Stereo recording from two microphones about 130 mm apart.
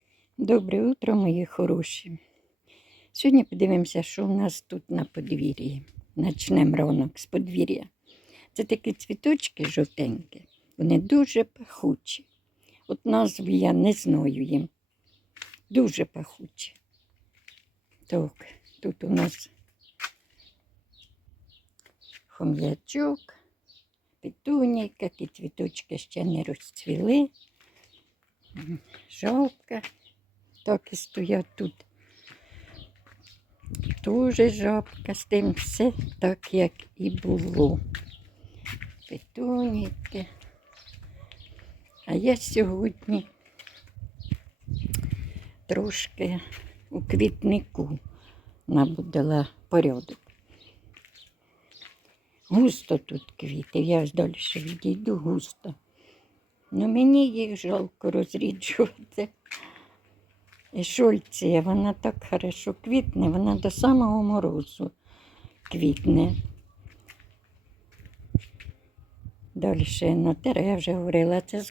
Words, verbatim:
Добре утро, мої хороші. Сьогодні подивимося, що у нас тут на подвір'ї. Начнемо ранок з подвір'я. Це такі цвіточки жовтенькі, вони дуже пахучі. От назву я не знаю їм. Дуже пахучі. Так, тут у нас хом'ячок, петунійка, які цвіточки ще не розцвіли. Жабка. Так і стоять тут. Дуже жабка, з тим все так, як і було. Петунійки. А я сьогодні трошки у квітнику наводила порядок. Густо тут квіти, я аж далі відійду, густо. Ну мені їх жалко розріджувати. І шольція, вона так хорошо квітне, вона до самого морозу квітне. Далі на дерев, я вже говорила, це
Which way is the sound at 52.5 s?
10° right (ahead or behind).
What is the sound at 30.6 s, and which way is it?
Speech, 25° right (ahead or behind).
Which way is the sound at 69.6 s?
Centre (ahead or behind).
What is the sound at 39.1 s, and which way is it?
Speech, centre (ahead or behind).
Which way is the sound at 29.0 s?
5° right (ahead or behind).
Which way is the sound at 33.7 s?
5° right (ahead or behind).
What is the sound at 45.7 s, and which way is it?
Speech, centre (ahead or behind).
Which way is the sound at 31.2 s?
5° right (ahead or behind).